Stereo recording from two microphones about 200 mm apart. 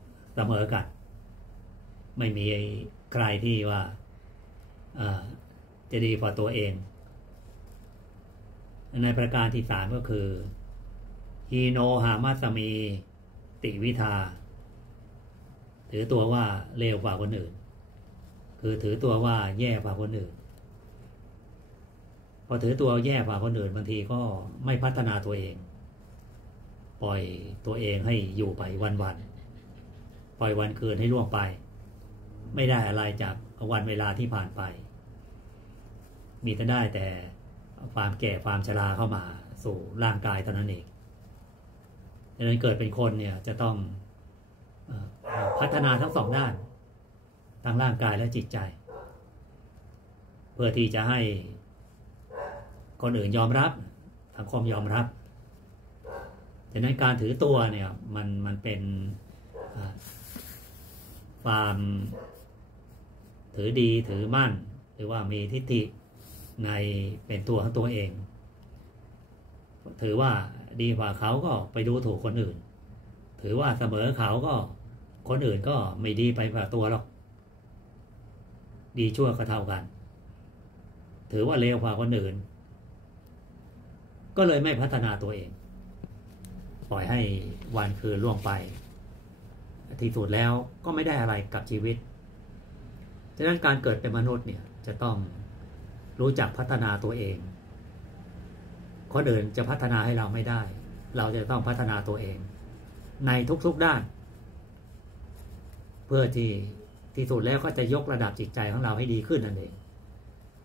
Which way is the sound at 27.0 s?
25° right (ahead or behind).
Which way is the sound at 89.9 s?
15° right (ahead or behind).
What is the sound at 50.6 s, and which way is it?
Speech, 30° right (ahead or behind).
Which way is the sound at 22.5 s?
25° right (ahead or behind).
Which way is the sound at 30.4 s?
25° right (ahead or behind).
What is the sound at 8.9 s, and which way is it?
Speech, 30° right (ahead or behind).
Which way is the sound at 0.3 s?
30° right (ahead or behind).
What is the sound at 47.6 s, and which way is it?
Speech, 30° right (ahead or behind).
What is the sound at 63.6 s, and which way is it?
Speech, 30° right (ahead or behind).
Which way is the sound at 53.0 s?
30° right (ahead or behind).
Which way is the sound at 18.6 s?
30° right (ahead or behind).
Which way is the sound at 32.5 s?
25° right (ahead or behind).